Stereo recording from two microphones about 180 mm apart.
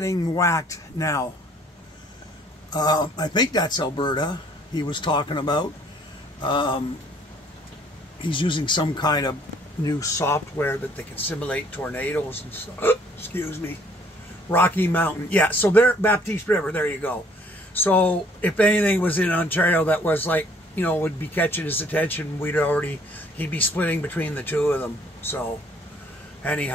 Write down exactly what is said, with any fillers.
Getting whacked now. Uh, I think that's Alberta he was talking about. Um, he's using some kind of new software that they can simulate tornadoes and stuff. Excuse me. Rocky Mountain. Yeah, so there, Baptiste River, there you go. So if anything was in Ontario that was like, you know, would be catching his attention, we'd already, he'd be splitting between the two of them. So anyhow.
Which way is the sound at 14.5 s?
10° left (ahead or behind).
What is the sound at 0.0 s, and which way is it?
Speech, 20° left (ahead or behind).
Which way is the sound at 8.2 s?
30° left (ahead or behind).